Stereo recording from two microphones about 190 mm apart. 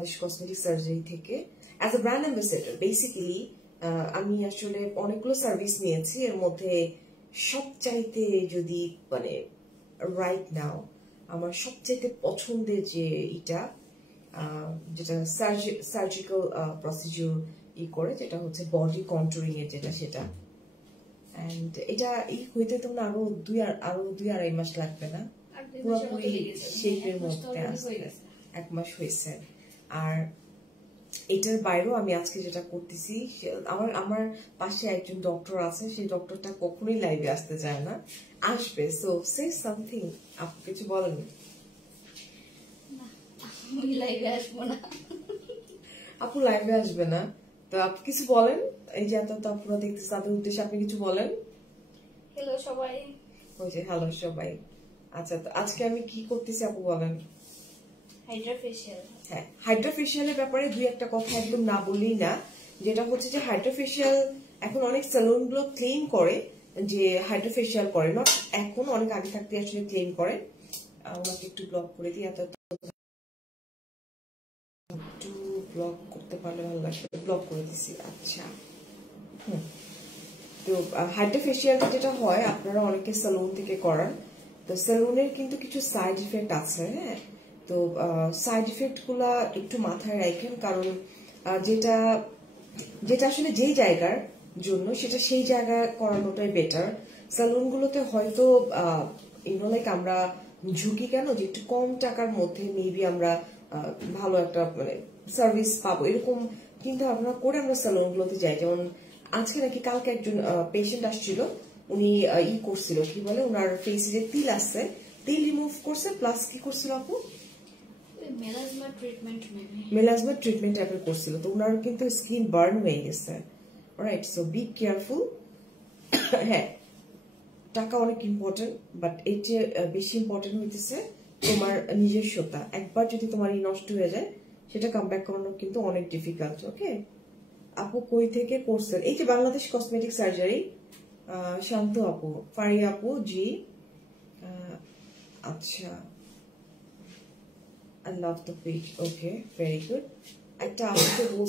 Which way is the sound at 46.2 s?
15° left (ahead or behind).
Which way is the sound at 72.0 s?
15° left (ahead or behind).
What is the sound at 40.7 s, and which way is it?
Speech, 15° left (ahead or behind).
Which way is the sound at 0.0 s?
15° left (ahead or behind).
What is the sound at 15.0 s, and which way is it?
A woman's voice, 15° left (ahead or behind).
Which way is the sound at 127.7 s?
15° left (ahead or behind).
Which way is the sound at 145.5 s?
15° left (ahead or behind).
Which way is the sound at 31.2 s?
15° left (ahead or behind).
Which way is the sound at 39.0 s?
15° left (ahead or behind).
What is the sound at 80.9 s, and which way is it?
A woman's voice, 15° left (ahead or behind).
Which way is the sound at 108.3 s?
15° left (ahead or behind).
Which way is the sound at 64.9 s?
15° left (ahead or behind).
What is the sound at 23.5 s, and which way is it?
Speech, 15° left (ahead or behind).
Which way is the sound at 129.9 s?
15° left (ahead or behind).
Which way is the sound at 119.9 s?
15° left (ahead or behind).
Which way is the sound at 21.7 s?
15° left (ahead or behind).